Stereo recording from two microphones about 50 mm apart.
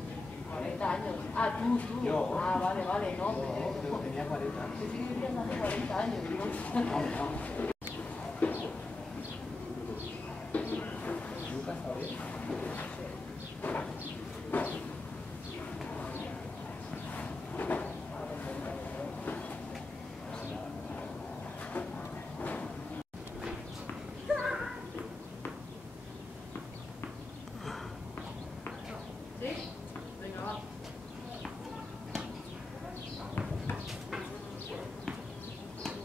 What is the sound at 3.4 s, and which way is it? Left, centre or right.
Speech, centre.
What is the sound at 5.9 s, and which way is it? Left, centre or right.
Speech, centre.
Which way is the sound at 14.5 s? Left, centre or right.
Left.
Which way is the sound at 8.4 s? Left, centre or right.
Left.